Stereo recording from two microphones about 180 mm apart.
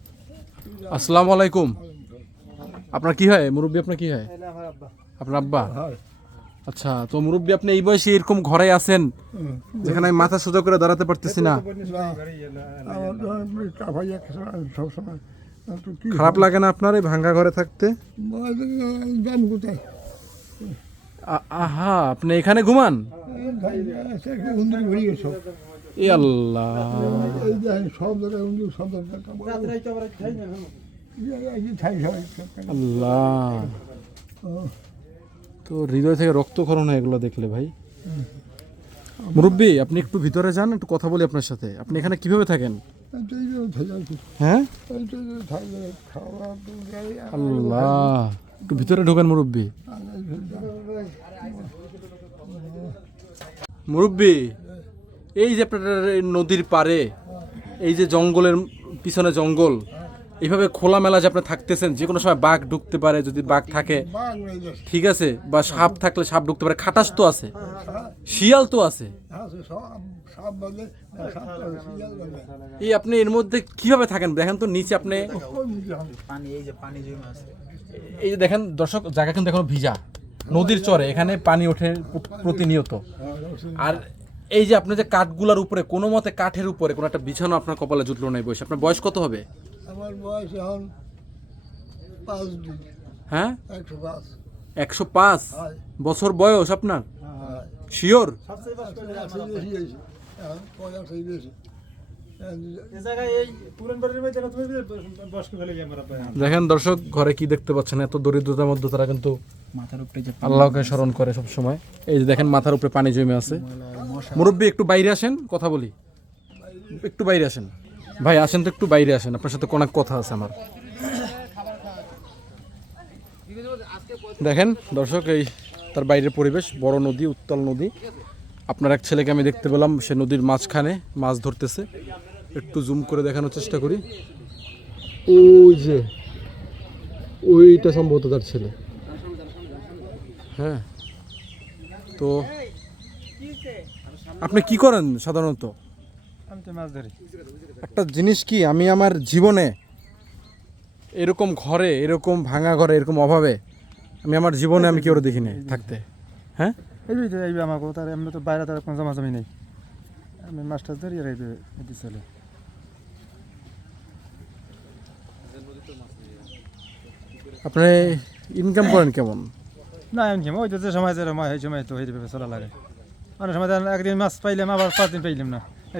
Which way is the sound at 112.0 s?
30° right (ahead or behind).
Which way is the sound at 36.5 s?
40° right (ahead or behind).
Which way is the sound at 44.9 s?
20° left (ahead or behind).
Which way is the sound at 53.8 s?
10° right (ahead or behind).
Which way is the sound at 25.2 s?
90° right.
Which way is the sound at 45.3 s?
Centre (ahead or behind).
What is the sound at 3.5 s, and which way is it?
Speech, 30° left (ahead or behind).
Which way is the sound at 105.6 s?
60° right (ahead or behind).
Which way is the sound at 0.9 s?
5° right (ahead or behind).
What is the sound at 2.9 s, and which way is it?
A man's voice, 15° right (ahead or behind).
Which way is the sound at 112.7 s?
10° right (ahead or behind).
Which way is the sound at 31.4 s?
55° right (ahead or behind).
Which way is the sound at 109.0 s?
35° right (ahead or behind).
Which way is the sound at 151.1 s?
5° right (ahead or behind).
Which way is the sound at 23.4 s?
65° right (ahead or behind).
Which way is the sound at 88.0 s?
5° right (ahead or behind).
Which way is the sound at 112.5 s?
20° right (ahead or behind).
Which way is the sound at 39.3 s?
30° right (ahead or behind).